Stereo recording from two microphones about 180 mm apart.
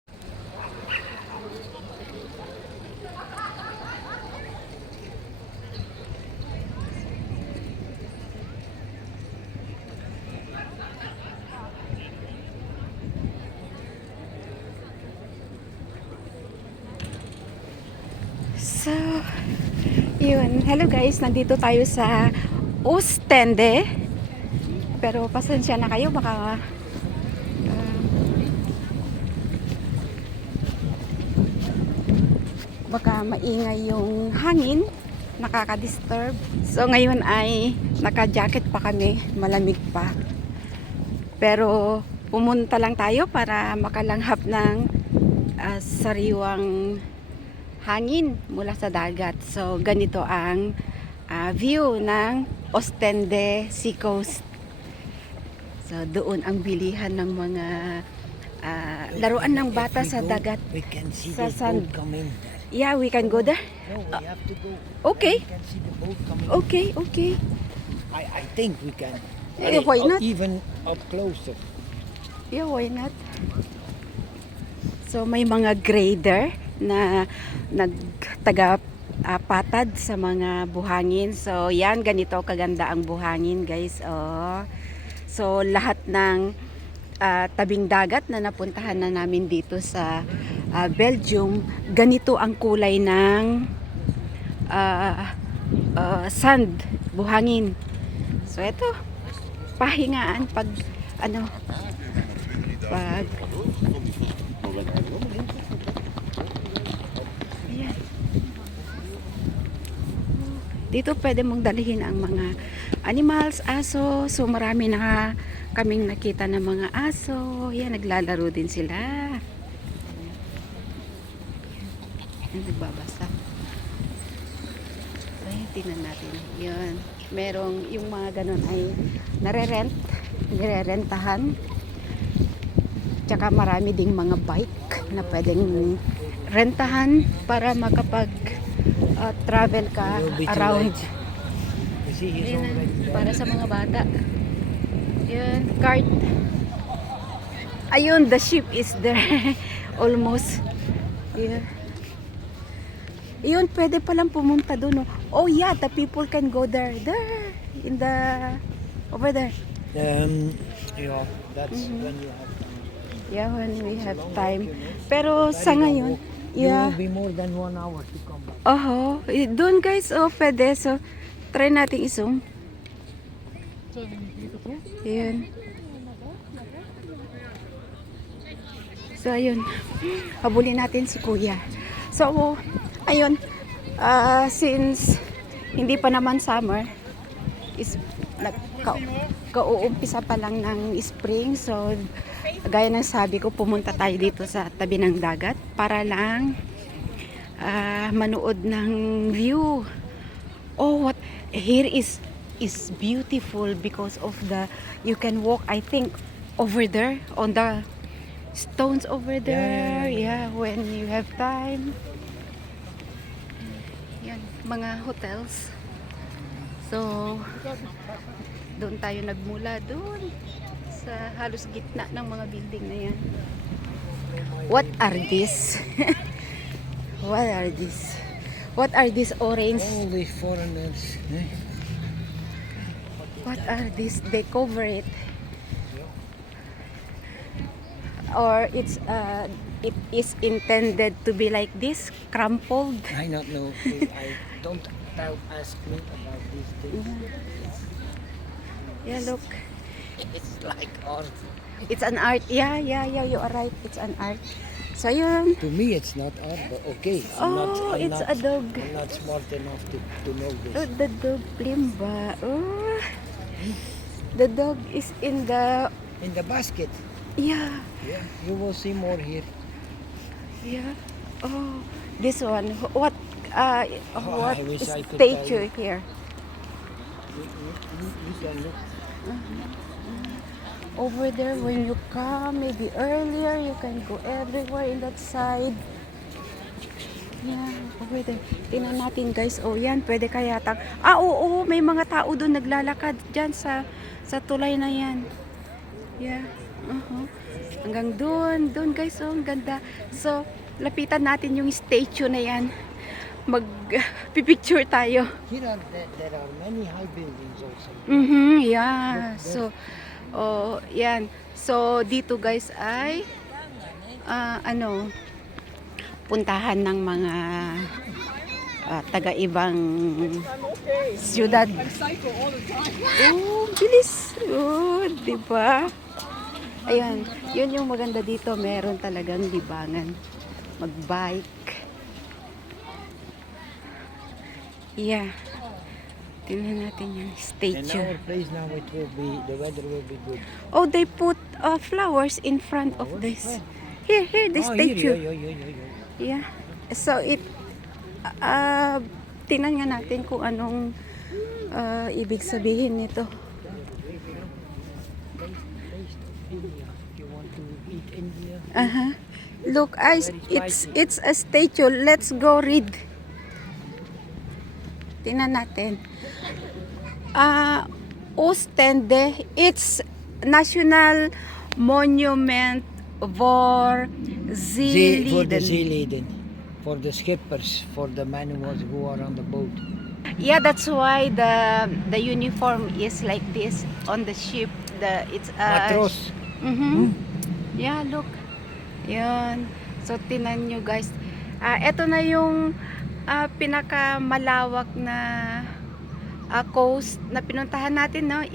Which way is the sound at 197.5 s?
Centre (ahead or behind).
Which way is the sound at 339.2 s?
30° right (ahead or behind).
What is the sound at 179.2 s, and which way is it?
Speech, 10° right (ahead or behind).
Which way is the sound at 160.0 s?
45° left (ahead or behind).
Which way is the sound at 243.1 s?
60° left (ahead or behind).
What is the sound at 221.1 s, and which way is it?
Speech, 5° right (ahead or behind).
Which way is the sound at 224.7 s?
10° left (ahead or behind).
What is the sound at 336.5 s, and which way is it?
Speech, centre (ahead or behind).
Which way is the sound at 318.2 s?
35° right (ahead or behind).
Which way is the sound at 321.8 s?
55° left (ahead or behind).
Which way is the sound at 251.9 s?
5° left (ahead or behind).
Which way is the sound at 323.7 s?
5° left (ahead or behind).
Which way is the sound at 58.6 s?
Centre (ahead or behind).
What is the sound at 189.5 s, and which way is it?
Speech, 15° left (ahead or behind).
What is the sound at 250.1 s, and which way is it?
Speech, 25° left (ahead or behind).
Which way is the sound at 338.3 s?
50° right (ahead or behind).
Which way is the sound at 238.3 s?
20° left (ahead or behind).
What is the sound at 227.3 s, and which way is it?
A woman's voice, 15° left (ahead or behind).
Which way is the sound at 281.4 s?
20° left (ahead or behind).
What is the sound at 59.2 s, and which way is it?
Speech, 5° left (ahead or behind).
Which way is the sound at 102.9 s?
5° left (ahead or behind).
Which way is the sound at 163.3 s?
10° left (ahead or behind).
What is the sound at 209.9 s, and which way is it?
Speech, 5° left (ahead or behind).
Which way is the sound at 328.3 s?
10° left (ahead or behind).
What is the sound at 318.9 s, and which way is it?
A woman's voice, centre (ahead or behind).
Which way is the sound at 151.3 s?
55° left (ahead or behind).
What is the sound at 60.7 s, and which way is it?
Speech, 45° right (ahead or behind).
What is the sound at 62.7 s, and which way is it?
Speech, 10° left (ahead or behind).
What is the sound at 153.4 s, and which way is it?
Speech, 15° left (ahead or behind).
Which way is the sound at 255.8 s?
55° left (ahead or behind).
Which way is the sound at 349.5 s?
10° left (ahead or behind).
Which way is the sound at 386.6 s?
Centre (ahead or behind).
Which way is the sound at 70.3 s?
40° right (ahead or behind).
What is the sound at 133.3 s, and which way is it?
Speech, 15° left (ahead or behind).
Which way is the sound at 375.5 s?
35° left (ahead or behind).